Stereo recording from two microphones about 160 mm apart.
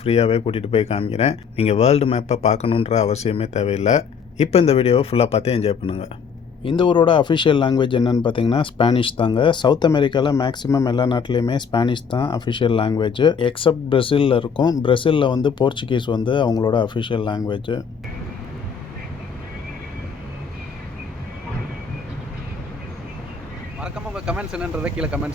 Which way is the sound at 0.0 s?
40° left (ahead or behind).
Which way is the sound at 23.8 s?
5° right (ahead or behind).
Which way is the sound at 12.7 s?
30° left (ahead or behind).